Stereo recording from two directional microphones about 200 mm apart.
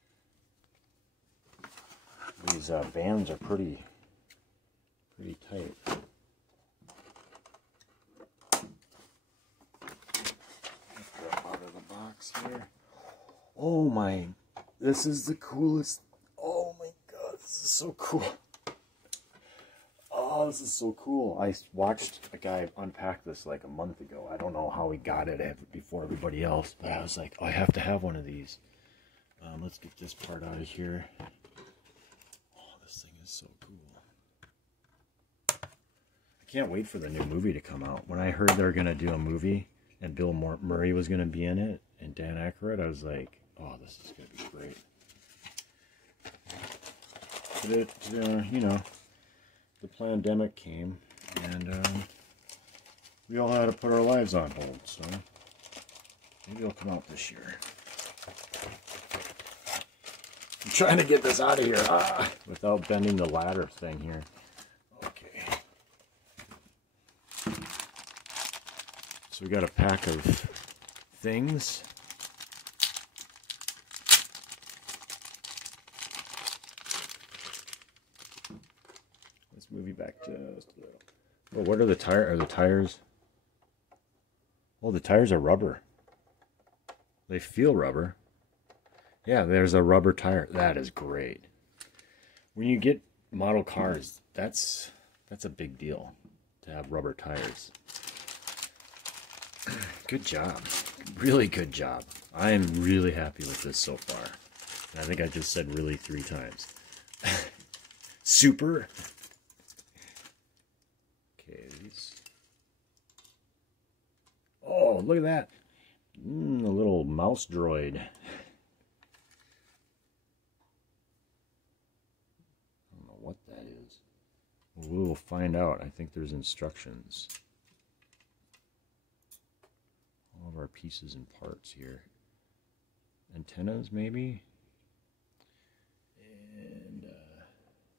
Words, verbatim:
These uh, bands are pretty, pretty tight. Out of the box here. Oh my, this is the coolest. Oh my god, this is so cool. Oh, this is so cool. I watched a guy unpack this like a month ago. I don't know how he got it before everybody else, but I was like, oh, I have to have one of these. Um, let's get this part out of here. Oh, this thing is so cool. I can't wait for the new movie to come out. When I heard they were going to do a movie and Bill Murray was going to be in it and Dan Aykroyd, I was like, oh, this is going to be great. But it, uh, you know, the pandemic came, and um, we all had to put our lives on hold, so maybe it'll come out this year. I'm trying to get this out of here ah, without bending the ladder thing here. Okay. So we got a pack of things. Movie back just a little. Well, what are the tire? Are the tires? Oh, the tires are rubber. They feel rubber. Yeah, there's a rubber tire. That is great. When you get model cars, that's that's a big deal to have rubber tires. Good job. Really good job. I am really happy with this so far. I think I just said really three times. Super. Oh, look at that. Mm, a little mouse droid. I don't know what that is. We will find out. I think there's instructions. All of our pieces and parts here. Antennas, maybe? And uh,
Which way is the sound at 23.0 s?
10° left (ahead or behind).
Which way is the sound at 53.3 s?
40° left (ahead or behind).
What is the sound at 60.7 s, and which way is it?
Speech, 30° left (ahead or behind).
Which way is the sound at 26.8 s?
35° left (ahead or behind).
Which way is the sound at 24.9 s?
50° left (ahead or behind).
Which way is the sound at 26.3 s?
50° left (ahead or behind).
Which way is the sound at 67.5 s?
Centre (ahead or behind).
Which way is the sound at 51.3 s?
45° left (ahead or behind).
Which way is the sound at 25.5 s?
30° left (ahead or behind).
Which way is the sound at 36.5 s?
40° left (ahead or behind).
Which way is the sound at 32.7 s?
30° left (ahead or behind).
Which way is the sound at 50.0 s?
30° left (ahead or behind).